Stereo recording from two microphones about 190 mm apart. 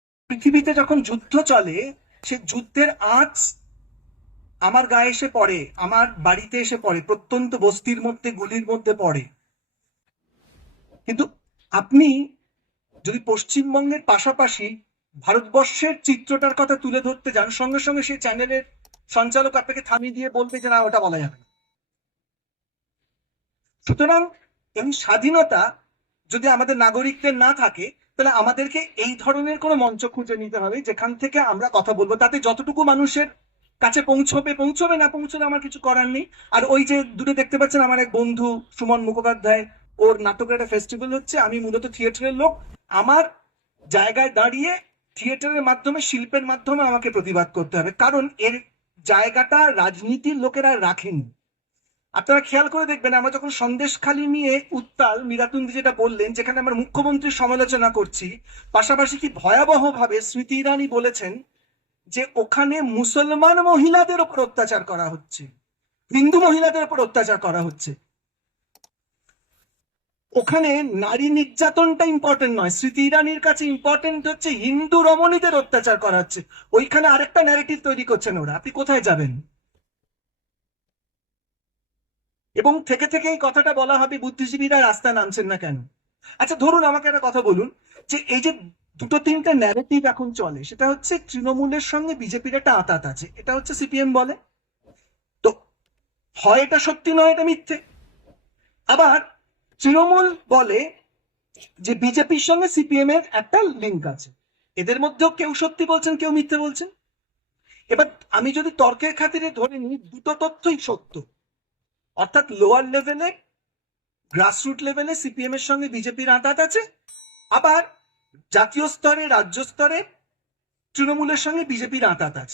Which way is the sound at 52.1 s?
35° right (ahead or behind).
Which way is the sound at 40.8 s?
30° right (ahead or behind).